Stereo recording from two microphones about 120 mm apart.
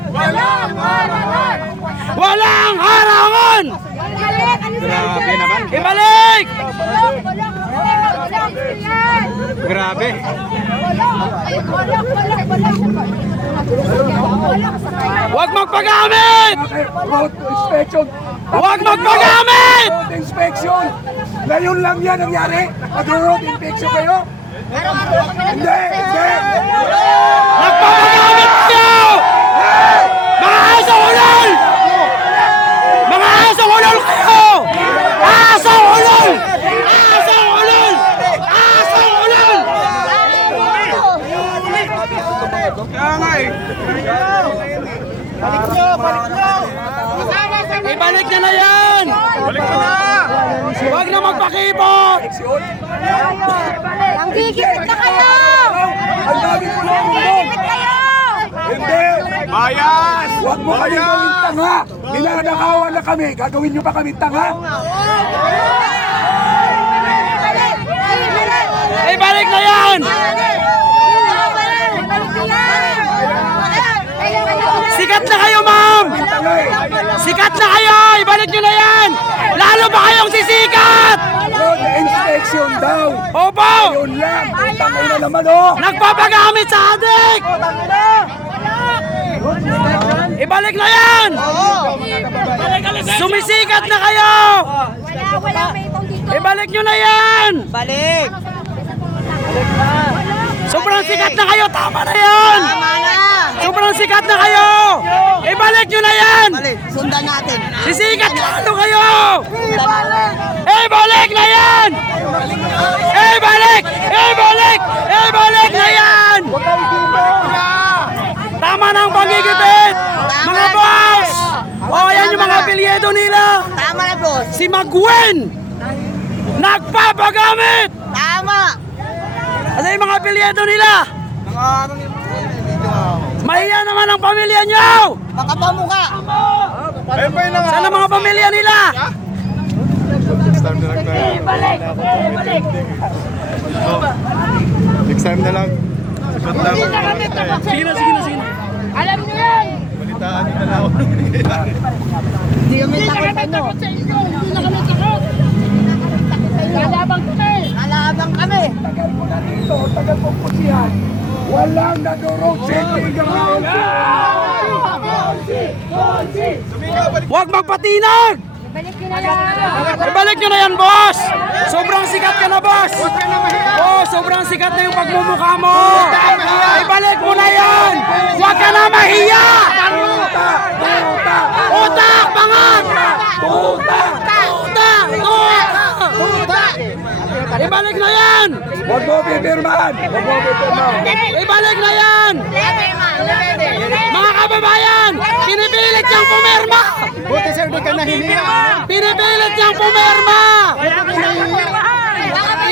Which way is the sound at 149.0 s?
15° left (ahead or behind).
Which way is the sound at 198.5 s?
25° right (ahead or behind).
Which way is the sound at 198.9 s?
40° right (ahead or behind).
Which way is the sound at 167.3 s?
25° right (ahead or behind).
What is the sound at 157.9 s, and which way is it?
Vehicle, 15° left (ahead or behind).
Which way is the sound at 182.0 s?
35° right (ahead or behind).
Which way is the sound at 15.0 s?
5° left (ahead or behind).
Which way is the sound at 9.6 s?
Centre (ahead or behind).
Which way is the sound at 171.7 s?
25° right (ahead or behind).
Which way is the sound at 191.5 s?
45° right (ahead or behind).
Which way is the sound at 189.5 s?
35° left (ahead or behind).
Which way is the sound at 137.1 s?
15° left (ahead or behind).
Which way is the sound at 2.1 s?
10° right (ahead or behind).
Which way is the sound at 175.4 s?
20° right (ahead or behind).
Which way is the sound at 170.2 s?
5° right (ahead or behind).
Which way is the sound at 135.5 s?
40° left (ahead or behind).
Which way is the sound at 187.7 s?
45° right (ahead or behind).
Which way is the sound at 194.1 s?
50° right (ahead or behind).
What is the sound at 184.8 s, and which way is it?
Crowd, 45° right (ahead or behind).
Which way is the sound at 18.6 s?
5° left (ahead or behind).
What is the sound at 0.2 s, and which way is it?
Vehicle, centre (ahead or behind).